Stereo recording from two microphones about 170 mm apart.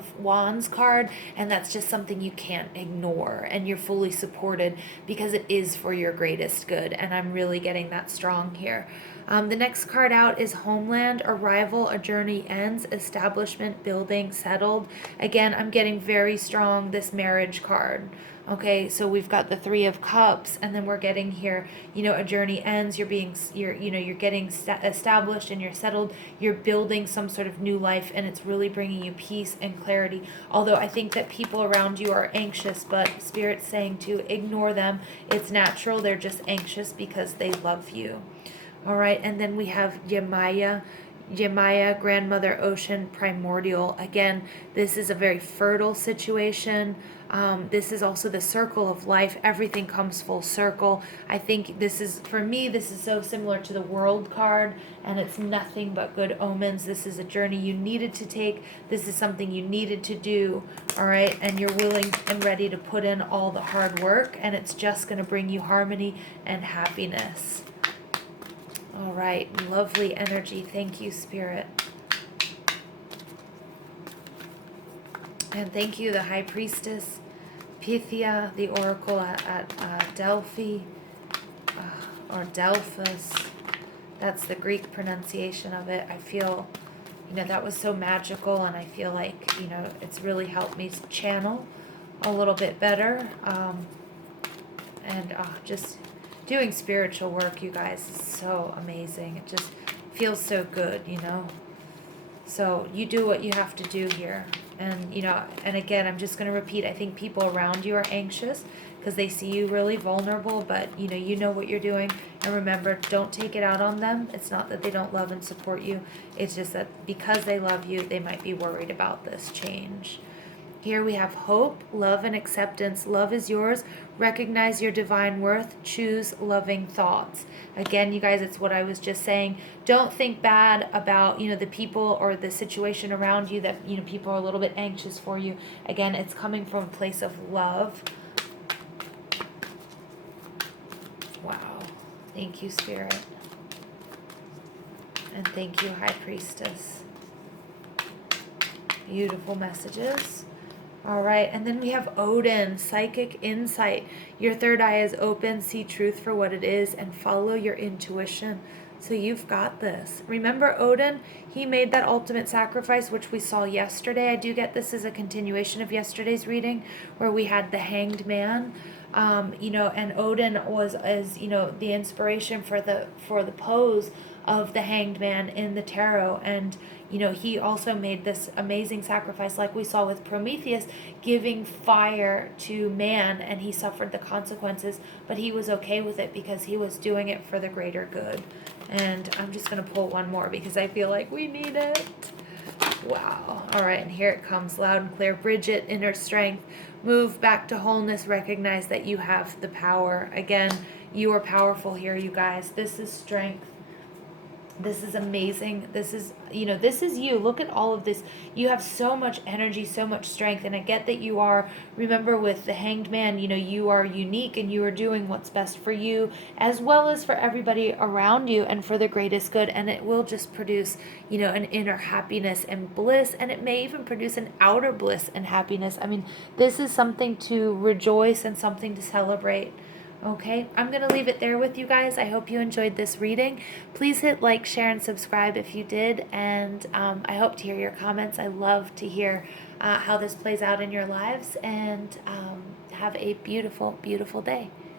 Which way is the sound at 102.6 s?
55° right (ahead or behind).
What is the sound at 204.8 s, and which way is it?
A woman's voice, 45° right (ahead or behind).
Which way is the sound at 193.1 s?
55° right (ahead or behind).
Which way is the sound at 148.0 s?
25° right (ahead or behind).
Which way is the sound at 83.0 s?
25° right (ahead or behind).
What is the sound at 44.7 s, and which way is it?
A woman's voice, 60° right (ahead or behind).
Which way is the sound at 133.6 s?
40° right (ahead or behind).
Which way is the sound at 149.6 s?
50° right (ahead or behind).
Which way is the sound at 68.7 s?
55° right (ahead or behind).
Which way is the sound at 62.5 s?
50° right (ahead or behind).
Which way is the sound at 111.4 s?
50° right (ahead or behind).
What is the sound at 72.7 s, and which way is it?
Finger snapping, 20° right (ahead or behind).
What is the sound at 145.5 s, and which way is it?
Speech, 50° right (ahead or behind).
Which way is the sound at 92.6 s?
55° right (ahead or behind).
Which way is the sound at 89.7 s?
50° right (ahead or behind).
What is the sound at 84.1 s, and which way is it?
Speech, 55° right (ahead or behind).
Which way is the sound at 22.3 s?
50° right (ahead or behind).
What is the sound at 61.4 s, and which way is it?
Speech, 15° right (ahead or behind).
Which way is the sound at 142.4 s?
50° right (ahead or behind).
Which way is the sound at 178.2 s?
50° right (ahead or behind).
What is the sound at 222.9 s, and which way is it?
A woman's voice, 55° right (ahead or behind).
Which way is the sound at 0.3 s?
45° right (ahead or behind).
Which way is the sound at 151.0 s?
50° right (ahead or behind).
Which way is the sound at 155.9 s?
60° right (ahead or behind).